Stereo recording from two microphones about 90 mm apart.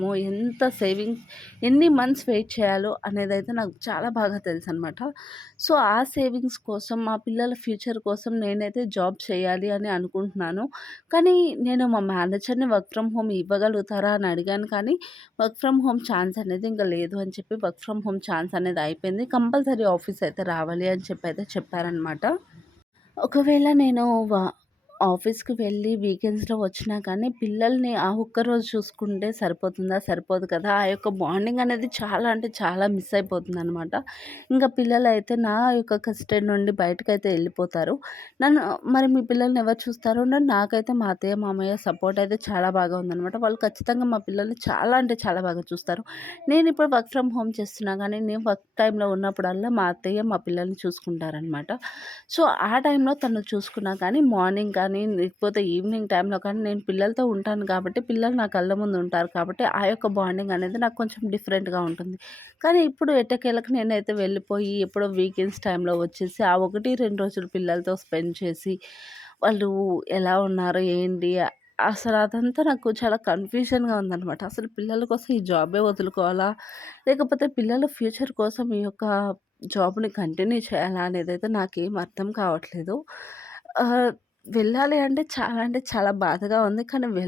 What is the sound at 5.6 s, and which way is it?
Speech, 35° left (ahead or behind).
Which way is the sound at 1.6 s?
20° left (ahead or behind).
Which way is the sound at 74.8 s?
85° left.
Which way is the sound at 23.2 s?
25° left (ahead or behind).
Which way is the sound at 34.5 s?
30° left (ahead or behind).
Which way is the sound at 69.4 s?
10° left (ahead or behind).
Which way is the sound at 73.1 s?
20° left (ahead or behind).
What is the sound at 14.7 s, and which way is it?
Speech, 80° left.